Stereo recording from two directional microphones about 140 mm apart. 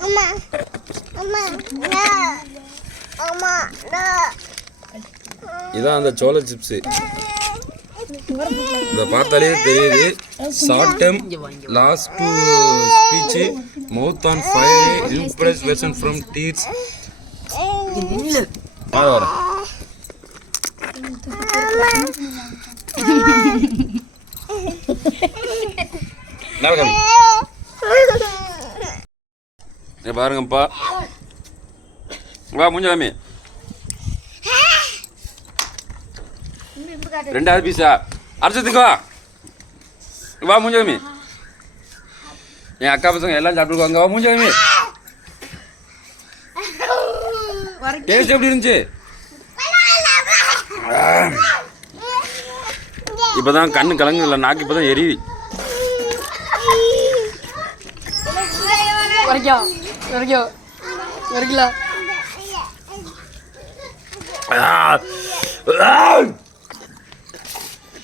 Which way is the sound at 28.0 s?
20° left (ahead or behind).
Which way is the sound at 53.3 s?
10° right (ahead or behind).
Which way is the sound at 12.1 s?
25° left (ahead or behind).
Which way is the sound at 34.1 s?
60° right (ahead or behind).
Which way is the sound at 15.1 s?
90° right.